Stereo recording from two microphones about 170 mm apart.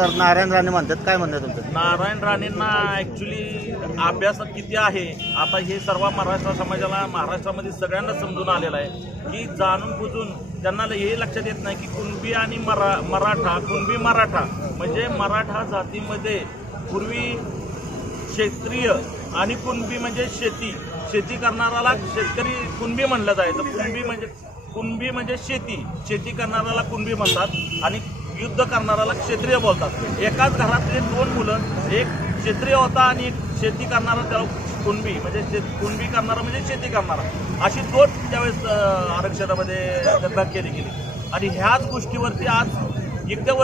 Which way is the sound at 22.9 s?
Centre (ahead or behind).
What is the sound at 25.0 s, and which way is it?
Speech, centre (ahead or behind).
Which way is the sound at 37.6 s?
Centre (ahead or behind).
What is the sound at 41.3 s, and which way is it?
Speech, centre (ahead or behind).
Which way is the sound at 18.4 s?
Centre (ahead or behind).